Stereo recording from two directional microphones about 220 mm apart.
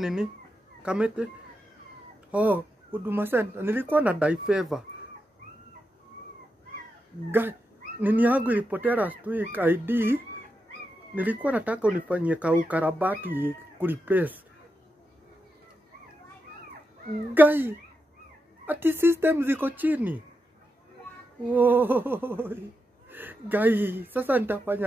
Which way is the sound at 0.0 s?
5° right (ahead or behind).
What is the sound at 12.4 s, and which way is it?
Speech, 5° right (ahead or behind).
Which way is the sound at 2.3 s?
10° right (ahead or behind).